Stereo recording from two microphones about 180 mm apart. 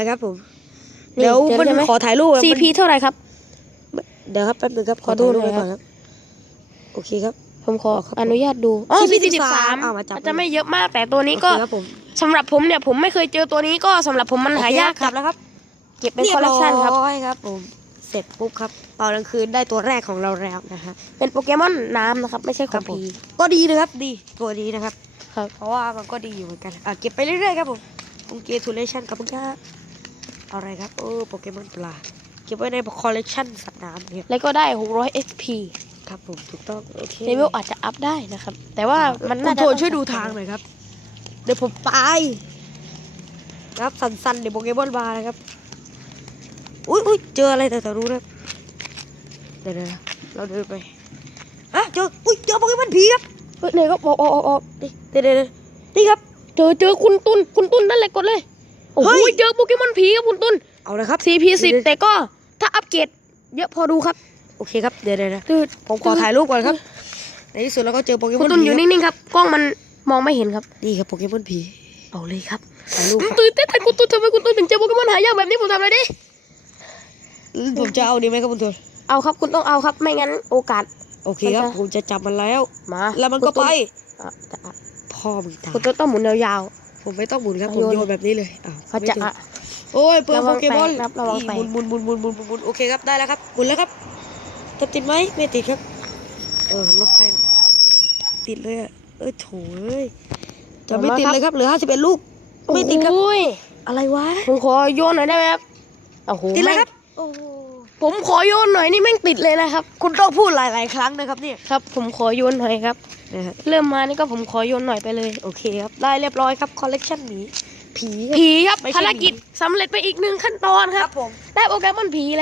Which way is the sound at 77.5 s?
45° left (ahead or behind).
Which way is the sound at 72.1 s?
10° right (ahead or behind).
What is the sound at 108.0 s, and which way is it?
Speech, centre (ahead or behind).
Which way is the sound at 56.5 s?
10° right (ahead or behind).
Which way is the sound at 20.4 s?
20° right (ahead or behind).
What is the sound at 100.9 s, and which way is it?
Speech, 35° left (ahead or behind).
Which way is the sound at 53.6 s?
15° right (ahead or behind).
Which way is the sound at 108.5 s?
15° left (ahead or behind).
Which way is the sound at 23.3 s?
25° right (ahead or behind).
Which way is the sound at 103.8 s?
25° left (ahead or behind).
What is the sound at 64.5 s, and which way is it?
Speech, 5° right (ahead or behind).